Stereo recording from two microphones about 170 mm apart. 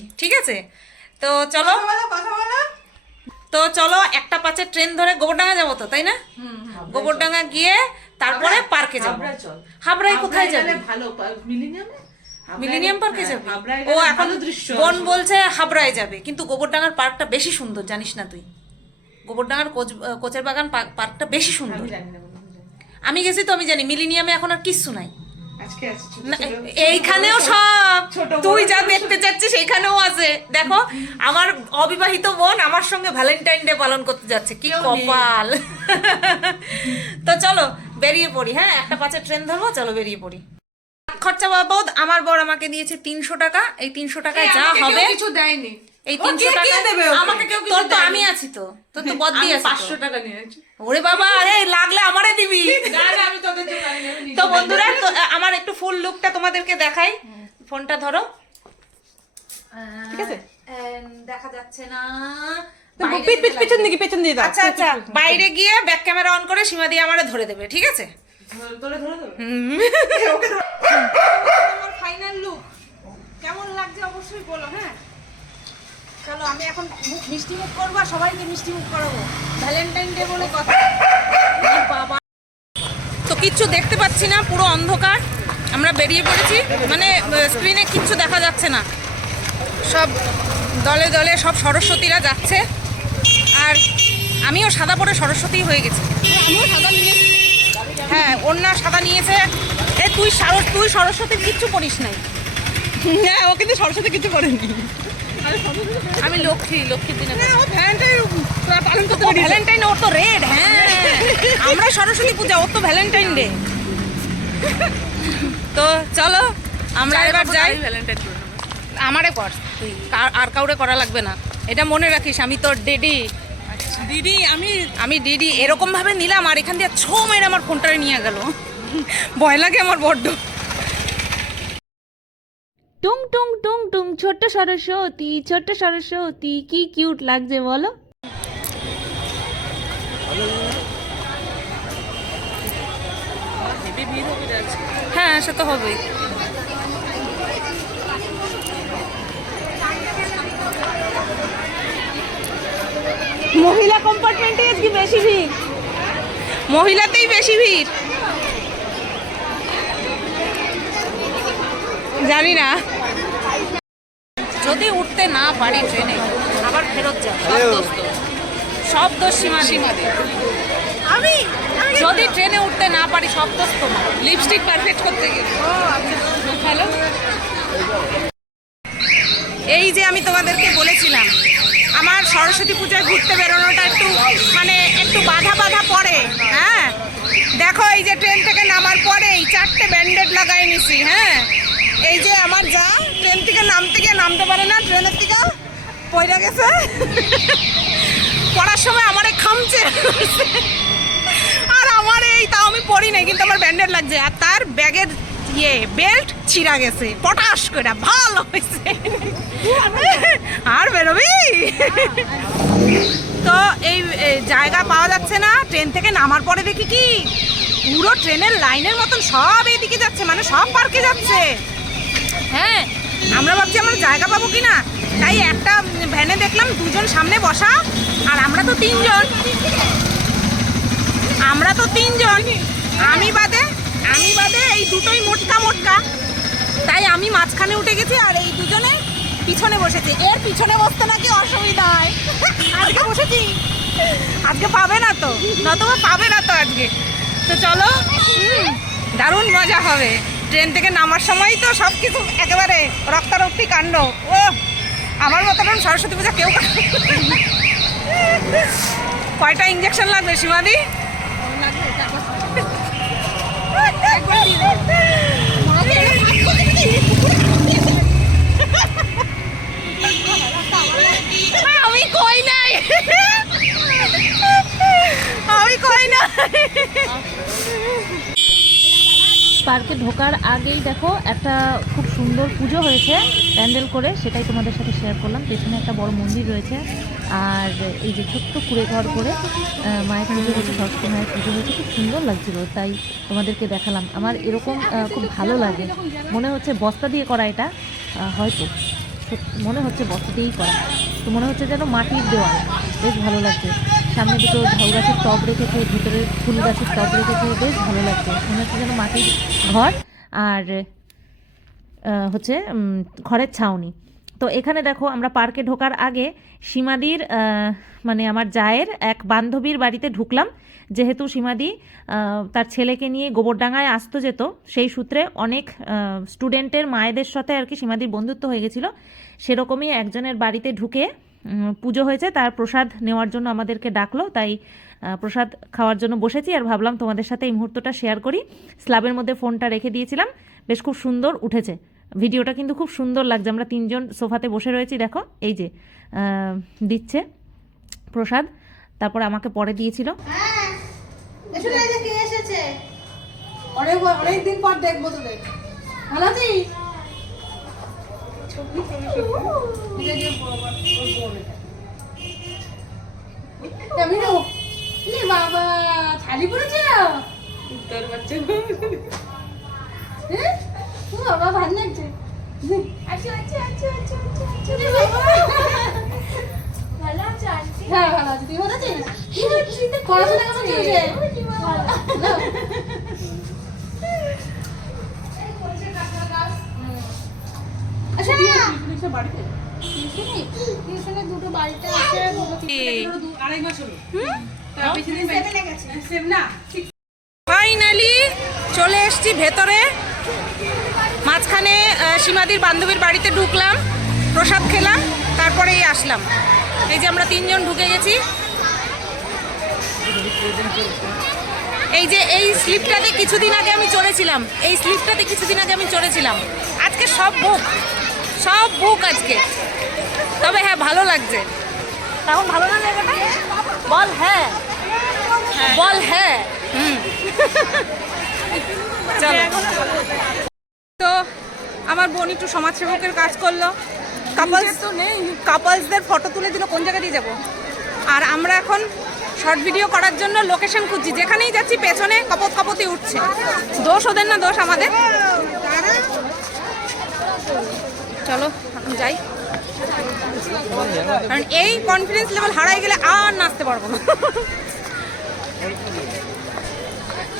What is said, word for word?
ঠিক আছে, তো চলো কথা বলো। তো চলো একটা পাঁচের ট্রেন ধরে গোবরডাঙ্গা যাবো তো, তাই না? গোবরডাঙ্গা গিয়ে তারপরে পার্কে যাবো। হাবড়ায় কোথায় যাবে? ভালো মিলেনিয়াম মিলেনিয়াম পার্কে যাবে। ও এখন বোন বলছে হাবড়ায় যাবে, কিন্তু গোবরডাঙ্গার পার্কটা বেশি সুন্দর, জানিস না তুই? গোবরডাঙ্গার কোচ কোচের বাগান পার্কটা বেশি সুন্দর। আমি গেছি তো আমি জানি। মিলেনিয়ামে এখন আর কিচ্ছু নাই। এইখানেও সব তুই যা দেখতে চাচ্ছিস এইখানেও আছে। দেখো আমার অবিবাহিত বোন আমার সঙ্গে ভ্যালেন্টাইন ডে পালন করতে যাচ্ছে, কি কপাল। তো চলো বেরিয়ে পড়ি। হ্যাঁ, একটা পাঁচের ট্রেন ধরবো, চলো বেরিয়ে পড়ি। খরচা বাবদ আমার বর আমাকে দিয়েছে তিনশো টাকা। এই তিনশো টাকায় যা হবে কিছু দেয়নি। এই তিনশো টাকা আমাকে কেউ, তোর তো আমি আছি তো, তোর তো বদ দিয়ে পাঁচশো টাকা নিয়েছি। ওরে বাবা, আরে লাগলে আমারে দিবি। তো বন্ধুরা আমার একটু ফুল লুকটা তোমাদেরকে দেখাই। ফোনটা ধরো, ঠিক আছে? দেখা যাচ্ছে না, পেছন দিকে পেছন দিয়ে দাও। আচ্ছা আচ্ছা, বাইরে গিয়ে ব্যাক ক্যামেরা অন করে সীমা দিয়ে আমারে ধরে দেবে, ঠিক আছে? আমার ফাইনাল লুক কেমন লাগছে অবশ্যই বলো। হ্যাঁ চলো, আমি এখন মুখ মিষ্টি মুখ করবো, সবাইকে মিষ্টি মুখ করাবো, ভ্যালেন্টাইন ডে বলে কথা। বাবা তো কিচ্ছু দেখতে পাচ্ছি না, পুরো অন্ধকার। আমরা বেরিয়ে পড়েছি, মানে স্ক্রিনে কিচ্ছু দেখা যাচ্ছে না। সব দলে দলে সব সরস্বতীরা যাচ্ছে, আর আমিও সাদা পরে সরস্বতী হয়ে গেছি। আমিও সাদা নিয়ে, হ্যাঁ অন্য সাদা নিয়েছে। এ তুই তুই সরস্বতীর কিচ্ছু করিস নাই। হ্যাঁ, ও কিন্তু সরস্বতী কিছু করেনি। আমি লক্ষ্মী লক্ষ্মীর দিনে ভ্যালেন্টাইন, ওর তো রেড। হ্যাঁ, আমরা সরস্বতী পূজা, ওর তো ভ্যালেন্টাইন ডে। তো চলো আমরা এবার যাই। ভ্যালেন্টাইন আমারে কর তুই, আর কাউরে করা লাগবে না, এটা মনে রাখিস। আমি তোর ডেডি দিদি, আমি আমি দিদি এরকম ভাবে নিলাম, আর এখান দিয়ে ছো মেরে আমার ফোনটারে নিয়ে গেল। ভয় লাগে আমার বড্ড। টুং টুং টুং টুং, ছোট্ট সরস্বতী ছোট্ট সরস্বতী, কি কিউট লাগছে বলো। হ্যাঁ সে তো হবেই। মহিলা কম্পার্টমেন্টে আজকে বেশি ভিড়, মহিলাতেই বেশি ভিড়। জানি না, যদি উঠতে না পারি ট্রেনে আবার ফেরত যাও, সব দোষ সীমা সীমাদের। আমি যদি ট্রেনে উঠতে না পারি সব দোষ তোমার। লিপস্টিক পারফেক্ট করতে গিয়ে। হ্যালো, এই যে আমি তোমাদেরকে বলেছিলাম আমার সরস্বতী পূজায় ঘুরতে বেরোনোটা একটু মানে একটু বাধা বাধা পড়ে। হ্যাঁ দেখো, এই যে ট্রেন থেকে নামার পরেই চারটে ব্যান্ডেড লাগাই নিছি। হ্যাঁ, এই যে আমার যা ট্রেন থেকে নামতে গিয়ে নামতে পারে না, ট্রেনের থেকে পড়ে গেছে। পড়ার সময় আমার খামছে, আর আমার এই তাও আমি পড়ি নাই, কিন্তু আমার ব্যান্ডেড লাগছে। আর তার ব্যাগের ইয়ে বেল্ট ছিঁড়া গেছে পটাশ করে। ভালো হয়েছে, আর বেরোবি। তো এই জায়গা পাওয়া যাচ্ছে না। ট্রেন থেকে নামার পরে দেখি কি পুরো ট্রেনের লাইনের মতন সব এইদিকে যাচ্ছে, মানে সব পার্কে যাচ্ছে। হ্যাঁ, আমরা ভাবছি আমরা জায়গা পাবো কি না, তাই একটা ভ্যানে দেখলাম দুজন সামনে বসা, আর আমরা তো তিনজন আমরা তো তিনজন আমি বাদে আমি বাদে এই দুটোই মোটকা মোটকা। তাই আমি মাঝখানে উঠে গেছি আর এই দুজনে পিছনে বসেছি। এর পিছনে বসতে নাকি অসুবিধা হয়। আজকে বসেছি, আজকে পাবে না তো, নতবা পাবে না তো আজকে। তো চলো, দারুণ মজা হবে। ট্রেন থেকে নামার সময় তো সব কিছু একেবারে রক্তারক্তি কাণ্ড। ও আমার মতন সরস্বতী পূজা কেউ কয়টা ইঞ্জেকশন লাগবে সীমাদি? আমি কই নাই, আমি কই নাই। পার্কে ঢোকার আগেই দেখো একটা খুব সুন্দর পুজো হয়েছে প্যান্ডেল করে, সেটাই তোমাদের সাথে শেয়ার করলাম। পেছনে একটা বড় মন্দির রয়েছে আর এই যে ছোট্ট কুড়ে ঘর করে মায়ের পুজো হয়েছে, সরস্বতী মায়ের পুজো হয়েছে, খুব সুন্দর লাগছিল, তাই তোমাদেরকে দেখালাম। আমার এরকম খুব ভালো লাগে, মনে হচ্ছে বস্তা দিয়ে করা, এটা হয়তো মনে হচ্ছে বস্তা দিয়েই করা, তো মনে হচ্ছে যেন মাটির দেওয়াল, বেশ ভালো লাগছে। সামনে দুটো ঝাউ গাছের টব রেখেছে, ভিতরে ফুল গাছের টব রেখেছে, বেশ ভালো লাগছে, মনে হচ্ছে যেন মাটির ঘর আর হচ্ছে ঘরের ছাউনি। তো এখানে দেখো আমরা পার্কে ঢোকার আগে সীমাদির মানে আমার জায়ের এক বান্ধবীর বাড়িতে ঢুকলাম, যেহেতু সীমাদি তার ছেলেকে নিয়ে গোবরডাঙ্গায় আসতে যেত, সেই সূত্রে অনেক স্টুডেন্টের মায়েদের সাথে আর কি সীমাদির বন্ধুত্ব হয়ে গেছিলো। সেরকমই একজনের বাড়িতে ঢুকে পুজো হয়েছে, তার প্রসাদ নেওয়ার জন্য আমাদেরকে ডাকলো, তাই প্রসাদ খাওয়ার জন্য বসেছি আর ভাবলাম তোমাদের সাথে এই মুহূর্তটা শেয়ার করি। স্ল্যাবের মধ্যে ফোনটা রেখে দিয়েছিলাম, বেশ খুব সুন্দর উঠেছে ভিডিওটা, কিন্তু খুব সুন্দর লাগছে। আমরা তিনজন সোফাতে বসে রয়েছি, দেখো এই যে দিচ্ছে প্রসাদ, তারপর আমাকে পরে দিয়েছিল। অনেকদিন পর দেখবো তোদের, ভালো আছিস? বাবা ছালি পড়েছে, বাবা ভালো লাগছে। ভালো আছে? হ্যাঁ ভালো আছে, তুই ভালো আছিস? পড়াশোনা কেমন চলছে? দুটো বাড়িতে আছে, আড়াই মাস হলো। ফাইনালি চলে এসছি ভেতরে, মাঝখানে সীমাদির বান্ধবীর বাড়িতে ঢুকলাম, প্রসাদ খেলাম, তারপরেই আসলাম। এই যে আমরা তিনজন ঢুকে গেছি। এই যে এই স্লিপটাতে কিছুদিন আগে আমি চড়েছিলাম, এই স্লিপটাতে কিছুদিন আগে আমি চড়েছিলাম। আজকে সব বুক, সব বুক আজকে। তবে হ্যাঁ ভালো লাগছে। এখন ভালো না জায়গাটা? বল হ্যাঁ, বল হ্যাঁ। হুম তো আমার বোন একটু সমাজসেবকের কাজ করলো, কাপলস তো নেই, কাপলসদের ফটো তুলে দিল কোন জায়গা দিয়ে যাবো। আর আমরা এখন শর্ট ভিডিও করার জন্য লোকেশন খুঁজছি, যেখানেই যাচ্ছি পেছনে কপত কপতি উঠছে। দোষ ওদের না, দোষ আমাদের। চলো এখন যাই, কারণ এই কনফিডেন্স লেভেল হারাই গেলে আর নাচতে পারবো না।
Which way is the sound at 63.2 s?
10° right (ahead or behind).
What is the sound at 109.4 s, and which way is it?
Speech, 5° right (ahead or behind).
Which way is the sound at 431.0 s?
5° left (ahead or behind).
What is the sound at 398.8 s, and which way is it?
Hubbub, 5° right (ahead or behind).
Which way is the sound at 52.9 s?
35° right (ahead or behind).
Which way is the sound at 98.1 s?
10° right (ahead or behind).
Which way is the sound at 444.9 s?
50° right (ahead or behind).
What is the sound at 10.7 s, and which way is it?
Speech, 55° right (ahead or behind).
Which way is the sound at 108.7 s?
70° left (ahead or behind).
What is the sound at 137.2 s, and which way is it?
Speech, 20° right (ahead or behind).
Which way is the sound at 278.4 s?
55° left (ahead or behind).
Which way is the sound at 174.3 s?
60° left (ahead or behind).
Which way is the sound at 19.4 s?
Centre (ahead or behind).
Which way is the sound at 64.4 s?
10° left (ahead or behind).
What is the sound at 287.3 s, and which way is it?
Speech, 15° right (ahead or behind).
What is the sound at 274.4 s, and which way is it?
Vehicle, 5° left (ahead or behind).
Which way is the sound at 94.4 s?
Centre (ahead or behind).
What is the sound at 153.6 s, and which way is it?
Speech, 25° right (ahead or behind).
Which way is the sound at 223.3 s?
5° right (ahead or behind).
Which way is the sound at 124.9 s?
Centre (ahead or behind).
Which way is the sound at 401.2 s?
10° right (ahead or behind).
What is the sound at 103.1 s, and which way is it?
A woman's voice, 65° left (ahead or behind).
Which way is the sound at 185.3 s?
5° right (ahead or behind).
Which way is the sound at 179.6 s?
Centre (ahead or behind).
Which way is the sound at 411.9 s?
Centre (ahead or behind).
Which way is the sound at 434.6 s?
20° left (ahead or behind).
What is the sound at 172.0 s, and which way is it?
Speech, 5° right (ahead or behind).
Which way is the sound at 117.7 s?
10° left (ahead or behind).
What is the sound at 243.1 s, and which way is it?
Speech, 20° right (ahead or behind).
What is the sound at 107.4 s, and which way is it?
Speech, 75° left (ahead or behind).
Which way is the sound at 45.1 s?
20° right (ahead or behind).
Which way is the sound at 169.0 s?
10° right (ahead or behind).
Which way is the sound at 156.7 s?
Centre (ahead or behind).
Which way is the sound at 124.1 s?
70° left (ahead or behind).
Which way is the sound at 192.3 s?
30° left (ahead or behind).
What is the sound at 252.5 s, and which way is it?
Speech, 10° left (ahead or behind).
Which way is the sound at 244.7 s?
5° left (ahead or behind).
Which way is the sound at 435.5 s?
5° right (ahead or behind).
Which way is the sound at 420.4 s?
Centre (ahead or behind).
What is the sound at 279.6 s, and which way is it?
Speech, 20° right (ahead or behind).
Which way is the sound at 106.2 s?
15° left (ahead or behind).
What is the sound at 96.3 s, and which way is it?
Speech, 45° left (ahead or behind).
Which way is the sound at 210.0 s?
10° left (ahead or behind).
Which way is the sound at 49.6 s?
5° left (ahead or behind).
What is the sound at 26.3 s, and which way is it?
A woman's voice, centre (ahead or behind).